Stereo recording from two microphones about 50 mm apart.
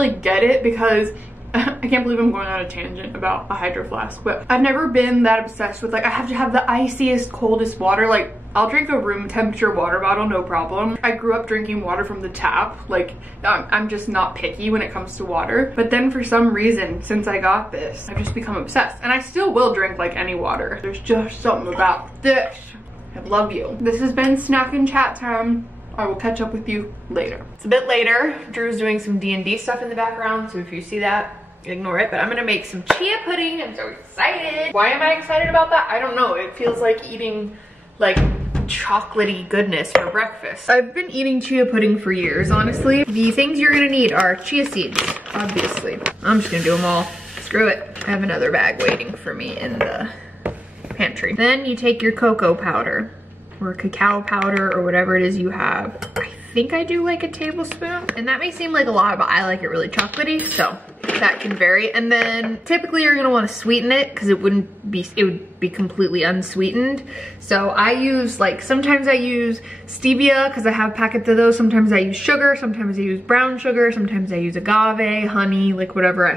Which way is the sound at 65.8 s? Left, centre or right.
Right.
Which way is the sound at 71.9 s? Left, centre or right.
Centre.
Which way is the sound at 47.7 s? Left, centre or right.
Centre.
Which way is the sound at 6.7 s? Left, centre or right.
Centre.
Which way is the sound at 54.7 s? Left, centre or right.
Centre.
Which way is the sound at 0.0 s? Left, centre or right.
Right.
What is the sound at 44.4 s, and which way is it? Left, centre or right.
A woman's voice, centre.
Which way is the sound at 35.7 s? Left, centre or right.
Left.